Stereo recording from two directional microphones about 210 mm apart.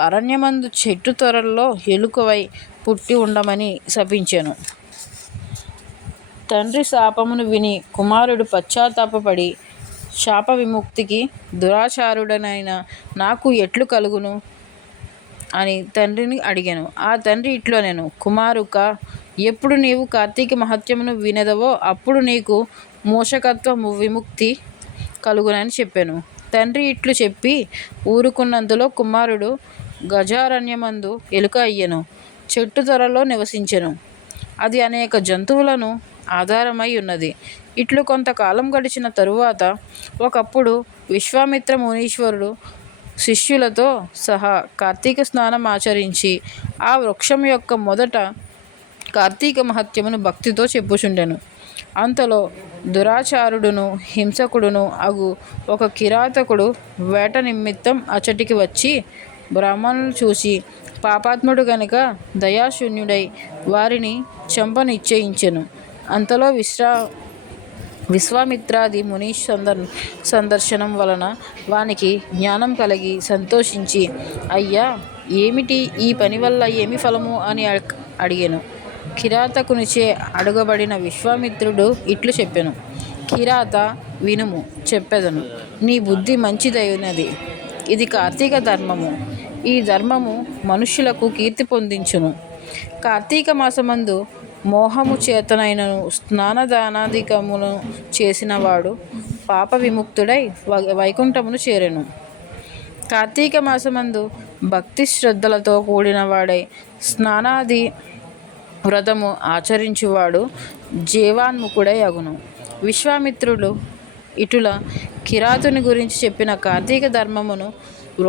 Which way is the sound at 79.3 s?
50° left (ahead or behind).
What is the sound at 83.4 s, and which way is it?
A woman's voice, 50° left (ahead or behind).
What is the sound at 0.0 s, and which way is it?
Speech, 50° left (ahead or behind).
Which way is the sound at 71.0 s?
50° left (ahead or behind).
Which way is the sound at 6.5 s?
25° left (ahead or behind).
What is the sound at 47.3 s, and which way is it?
Speech, 50° left (ahead or behind).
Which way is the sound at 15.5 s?
50° left (ahead or behind).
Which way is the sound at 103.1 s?
45° left (ahead or behind).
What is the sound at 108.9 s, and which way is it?
Speech, 45° left (ahead or behind).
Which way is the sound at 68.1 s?
45° left (ahead or behind).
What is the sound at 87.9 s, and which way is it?
A woman's voice, 45° left (ahead or behind).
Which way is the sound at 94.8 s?
40° left (ahead or behind).